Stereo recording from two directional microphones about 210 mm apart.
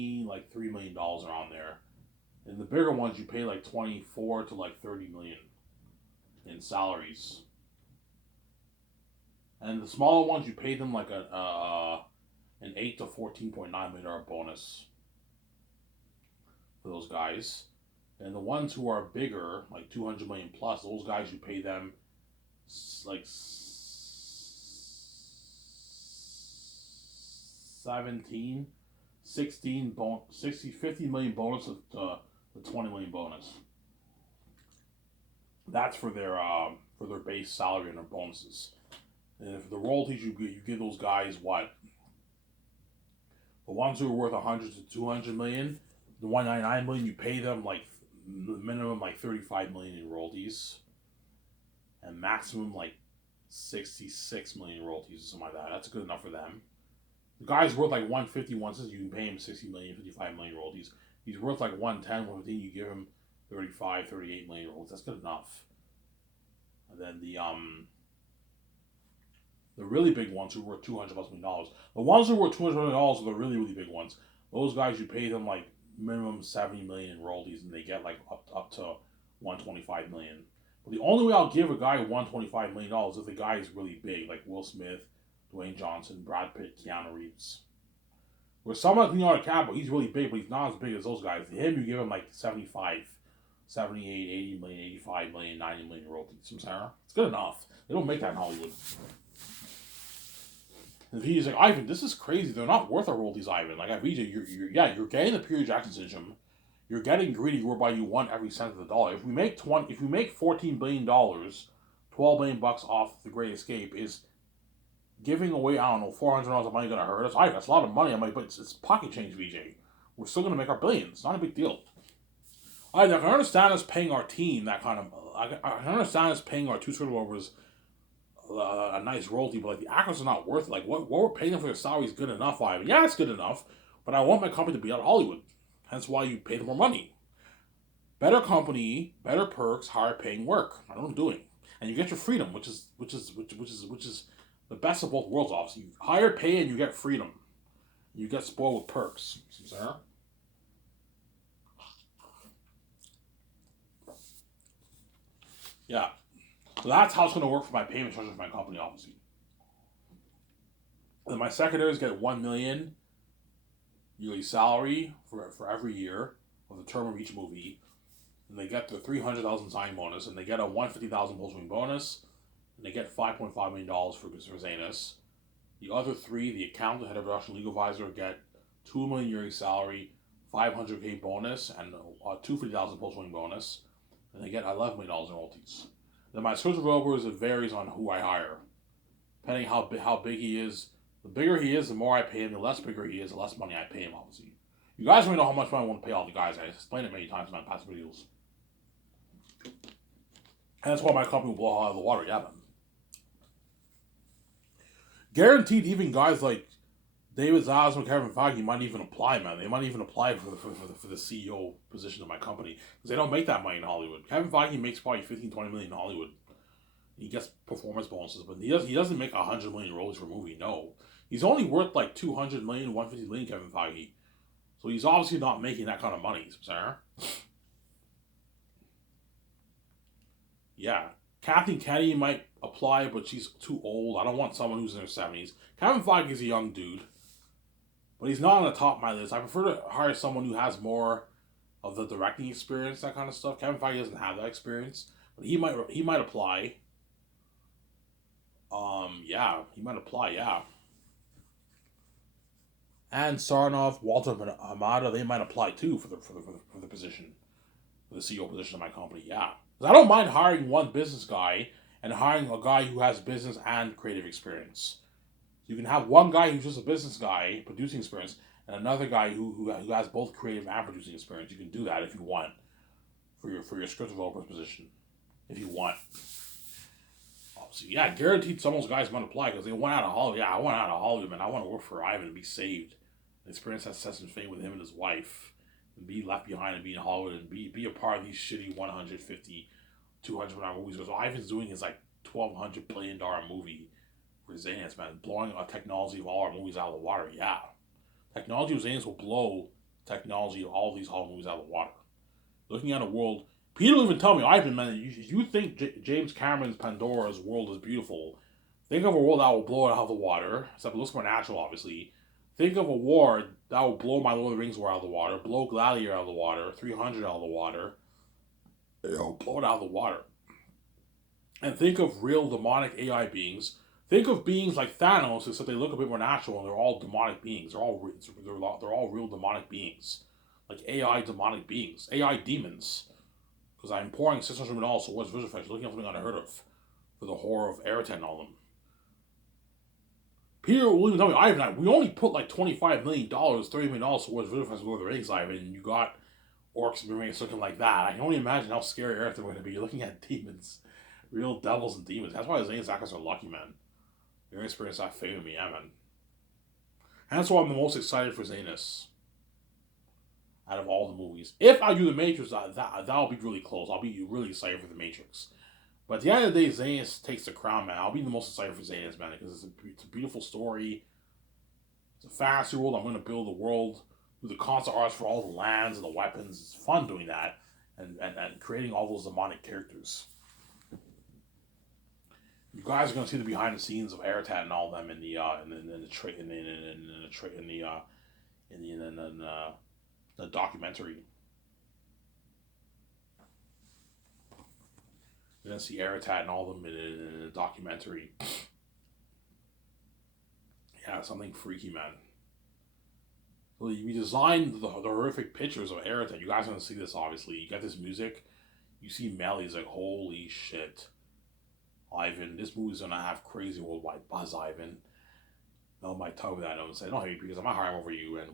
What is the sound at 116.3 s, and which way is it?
Speech, 25° right (ahead or behind).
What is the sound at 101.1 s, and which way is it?
Speech, 20° right (ahead or behind).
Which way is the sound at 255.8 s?
20° right (ahead or behind).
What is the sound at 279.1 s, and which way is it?
Speech, 25° right (ahead or behind).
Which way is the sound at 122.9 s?
25° right (ahead or behind).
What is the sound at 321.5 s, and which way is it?
Speech, 25° right (ahead or behind).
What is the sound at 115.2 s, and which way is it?
Speech, 25° right (ahead or behind).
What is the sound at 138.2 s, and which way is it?
Speech, 25° right (ahead or behind).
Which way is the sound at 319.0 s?
25° right (ahead or behind).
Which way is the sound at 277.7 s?
25° right (ahead or behind).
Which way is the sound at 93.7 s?
20° right (ahead or behind).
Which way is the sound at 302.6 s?
25° right (ahead or behind).